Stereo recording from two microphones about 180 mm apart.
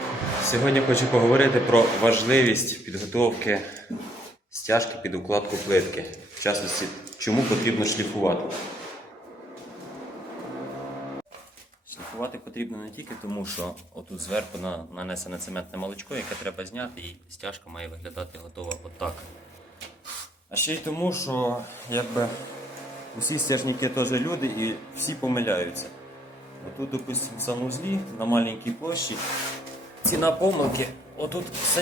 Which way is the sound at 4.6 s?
15° left (ahead or behind).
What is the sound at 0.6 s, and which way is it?
Speech, 10° left (ahead or behind).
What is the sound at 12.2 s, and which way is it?
Speech, 10° left (ahead or behind).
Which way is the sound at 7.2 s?
20° left (ahead or behind).